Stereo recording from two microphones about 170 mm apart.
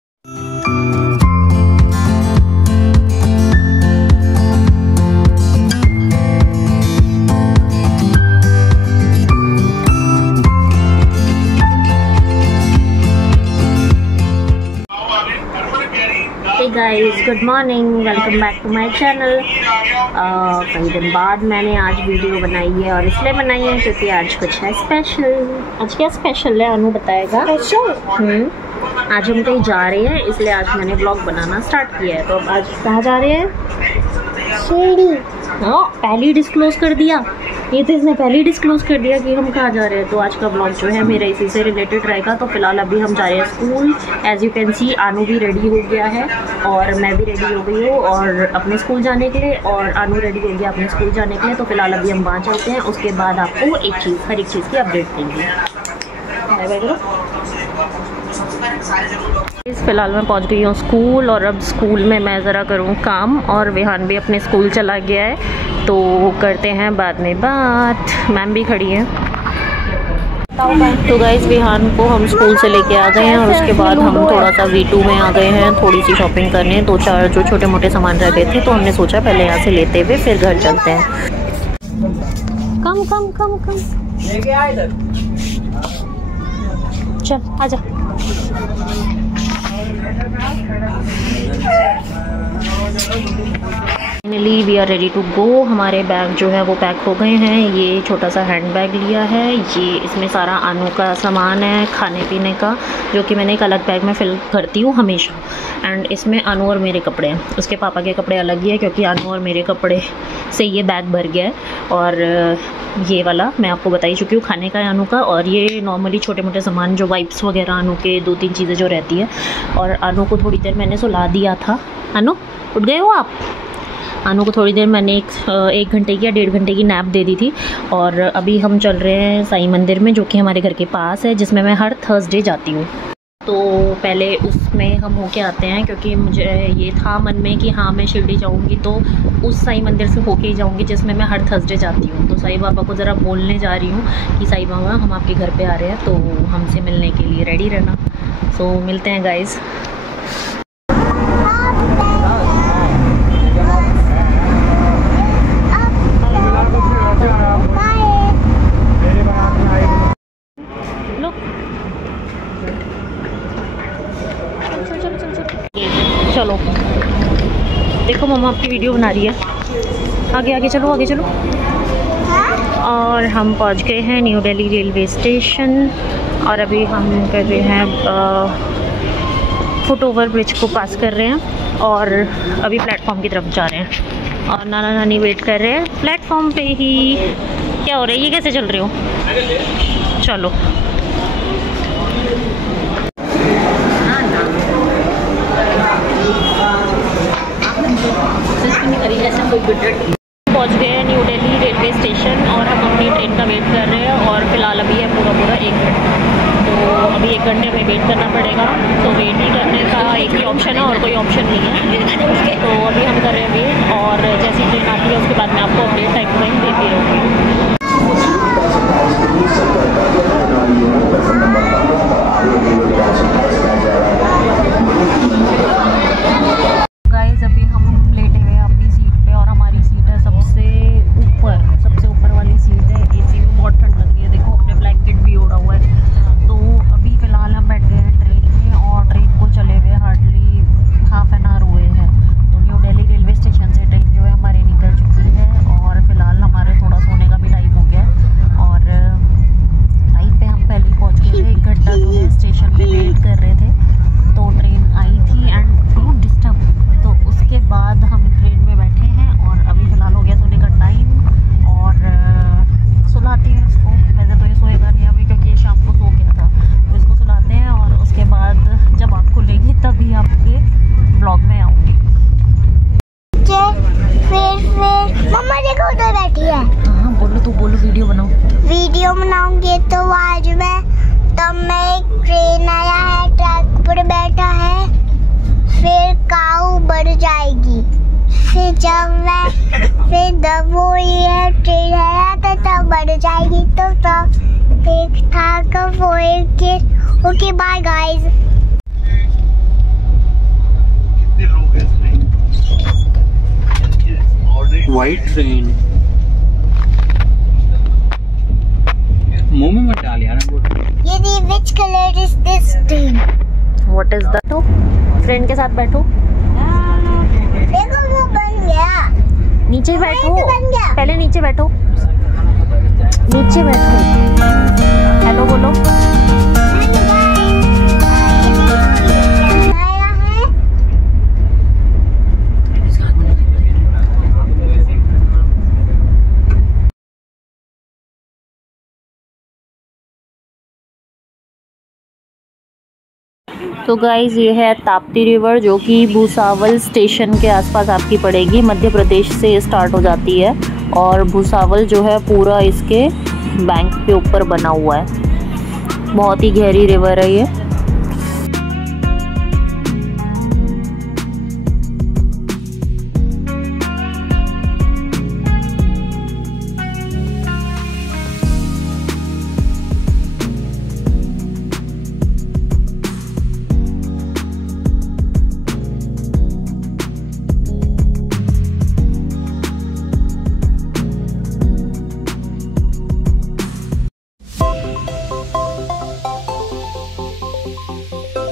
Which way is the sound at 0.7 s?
Centre (ahead or behind).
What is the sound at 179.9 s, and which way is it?
Speech, 20° right (ahead or behind).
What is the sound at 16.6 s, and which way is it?
A woman's voice, 10° right (ahead or behind).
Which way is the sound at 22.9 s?
5° right (ahead or behind).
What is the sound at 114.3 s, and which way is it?
Speech, 10° right (ahead or behind).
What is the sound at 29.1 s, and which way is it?
Speech, 10° right (ahead or behind).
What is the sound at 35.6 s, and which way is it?
Speech, 5° right (ahead or behind).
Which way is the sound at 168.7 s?
Centre (ahead or behind).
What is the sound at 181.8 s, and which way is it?
Speech, 15° right (ahead or behind).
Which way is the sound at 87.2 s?
45° right (ahead or behind).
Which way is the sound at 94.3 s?
15° right (ahead or behind).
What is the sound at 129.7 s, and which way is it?
Speech, 25° right (ahead or behind).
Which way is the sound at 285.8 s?
25° right (ahead or behind).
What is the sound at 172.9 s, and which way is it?
Speech, 10° right (ahead or behind).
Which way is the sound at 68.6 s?
20° right (ahead or behind).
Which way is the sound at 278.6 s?
15° right (ahead or behind).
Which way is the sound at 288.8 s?
5° right (ahead or behind).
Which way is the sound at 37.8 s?
10° right (ahead or behind).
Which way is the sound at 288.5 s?
15° right (ahead or behind).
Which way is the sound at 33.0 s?
Centre (ahead or behind).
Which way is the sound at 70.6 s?
Centre (ahead or behind).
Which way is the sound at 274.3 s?
25° right (ahead or behind).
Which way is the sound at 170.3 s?
10° right (ahead or behind).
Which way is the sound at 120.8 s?
5° right (ahead or behind).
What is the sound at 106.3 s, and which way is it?
Speech, 10° right (ahead or behind).